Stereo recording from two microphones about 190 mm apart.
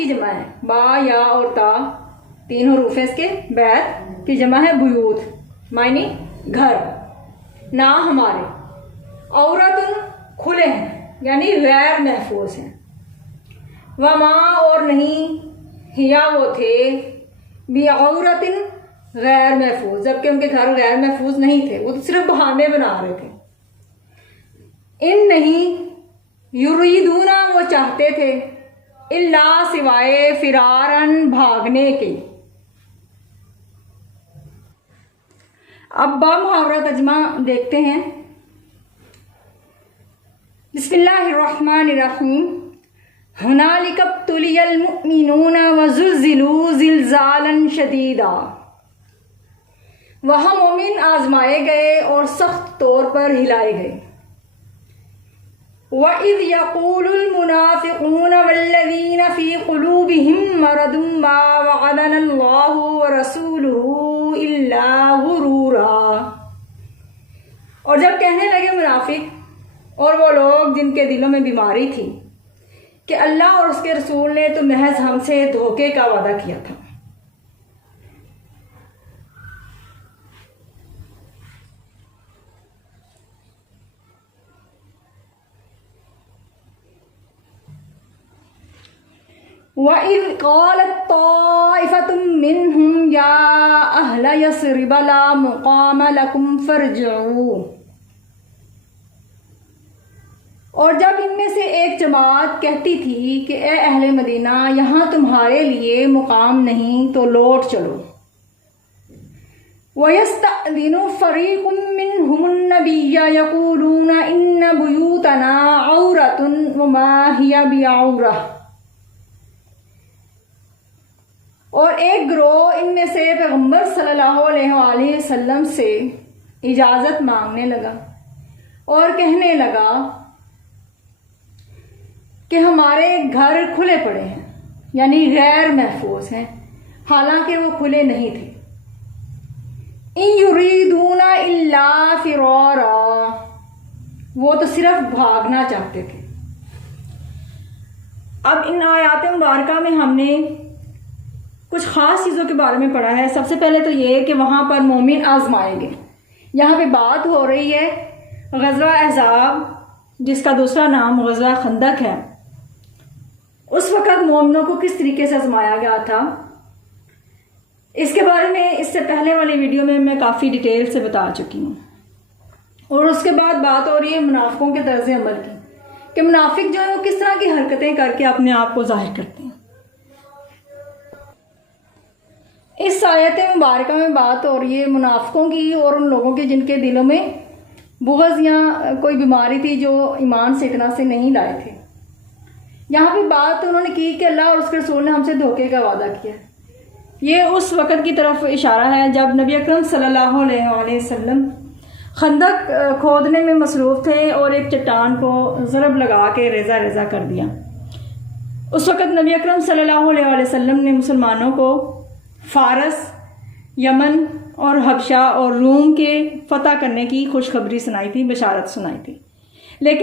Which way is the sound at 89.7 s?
45° left (ahead or behind).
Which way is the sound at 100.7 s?
50° left (ahead or behind).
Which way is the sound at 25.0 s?
55° left (ahead or behind).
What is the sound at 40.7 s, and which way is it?
A woman's voice, 50° left (ahead or behind).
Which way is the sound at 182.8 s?
30° left (ahead or behind).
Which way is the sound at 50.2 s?
50° left (ahead or behind).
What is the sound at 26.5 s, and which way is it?
A woman's voice, 55° left (ahead or behind).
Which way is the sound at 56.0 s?
50° left (ahead or behind).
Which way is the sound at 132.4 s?
50° left (ahead or behind).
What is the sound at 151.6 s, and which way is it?
A woman's voice, 40° left (ahead or behind).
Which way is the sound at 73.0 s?
55° left (ahead or behind).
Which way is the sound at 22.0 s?
55° left (ahead or behind).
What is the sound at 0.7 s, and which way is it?
A woman's voice, 55° left (ahead or behind).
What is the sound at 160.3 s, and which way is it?
A woman's voice, 25° left (ahead or behind).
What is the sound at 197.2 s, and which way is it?
A woman's voice, 40° left (ahead or behind).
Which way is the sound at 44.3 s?
50° left (ahead or behind).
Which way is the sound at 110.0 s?
50° left (ahead or behind).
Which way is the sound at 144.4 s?
50° left (ahead or behind).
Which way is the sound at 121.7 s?
50° left (ahead or behind).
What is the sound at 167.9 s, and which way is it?
A woman's voice, 45° left (ahead or behind).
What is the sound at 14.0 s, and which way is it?
A woman's voice, 55° left (ahead or behind).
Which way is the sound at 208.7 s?
30° left (ahead or behind).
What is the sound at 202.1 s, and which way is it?
A woman's voice, 20° left (ahead or behind).